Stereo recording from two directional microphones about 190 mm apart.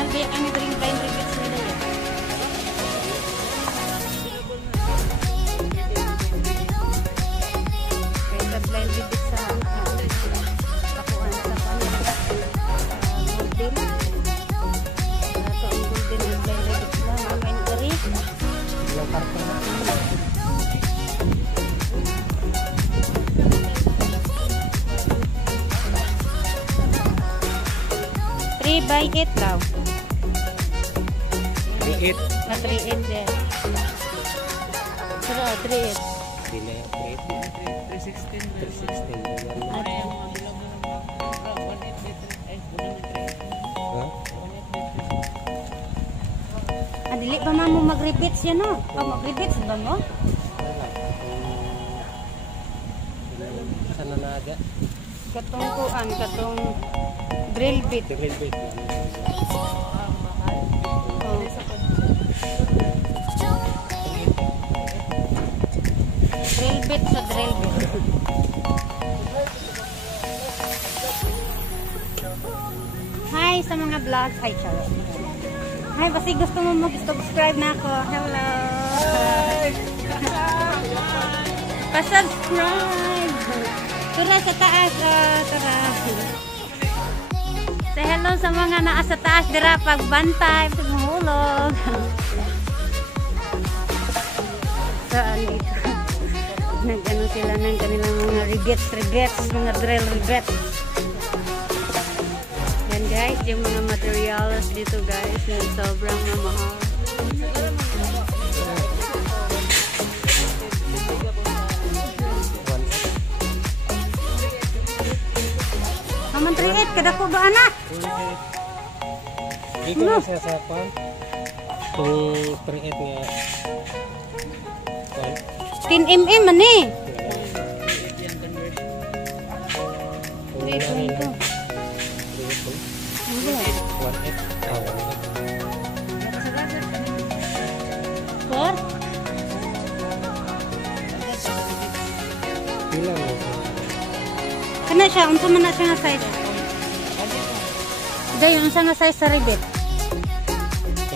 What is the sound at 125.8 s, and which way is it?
Music, centre (ahead or behind).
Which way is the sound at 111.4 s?
Centre (ahead or behind).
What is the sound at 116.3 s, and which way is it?
Speech, 20° left (ahead or behind).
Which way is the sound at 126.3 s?
5° right (ahead or behind).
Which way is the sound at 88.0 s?
Centre (ahead or behind).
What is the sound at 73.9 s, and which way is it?
Speech, 10° left (ahead or behind).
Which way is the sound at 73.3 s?
5° right (ahead or behind).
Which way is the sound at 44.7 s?
Centre (ahead or behind).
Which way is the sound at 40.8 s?
Centre (ahead or behind).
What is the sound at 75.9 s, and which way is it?
Speech, 15° left (ahead or behind).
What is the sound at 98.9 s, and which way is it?
Speech, centre (ahead or behind).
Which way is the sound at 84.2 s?
30° right (ahead or behind).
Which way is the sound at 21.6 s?
Centre (ahead or behind).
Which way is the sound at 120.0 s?
10° left (ahead or behind).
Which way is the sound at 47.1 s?
10° right (ahead or behind).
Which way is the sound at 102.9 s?
Centre (ahead or behind).